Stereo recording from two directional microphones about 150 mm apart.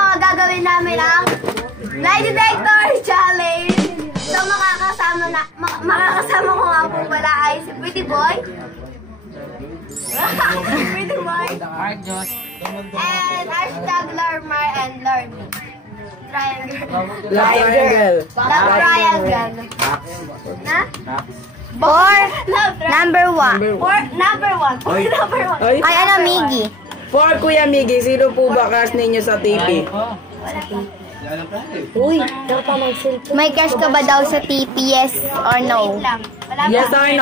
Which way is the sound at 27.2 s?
60° left (ahead or behind).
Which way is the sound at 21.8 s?
15° right (ahead or behind).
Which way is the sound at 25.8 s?
20° right (ahead or behind).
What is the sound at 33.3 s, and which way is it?
A woman's voice, 30° right (ahead or behind).